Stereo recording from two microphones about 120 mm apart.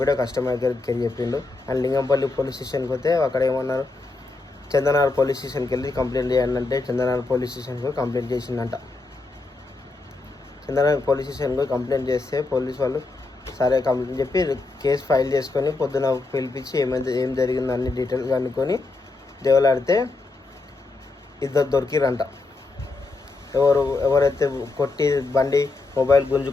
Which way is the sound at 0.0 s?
25° left (ahead or behind).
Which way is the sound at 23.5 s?
25° left (ahead or behind).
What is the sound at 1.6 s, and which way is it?
Speech, 25° left (ahead or behind).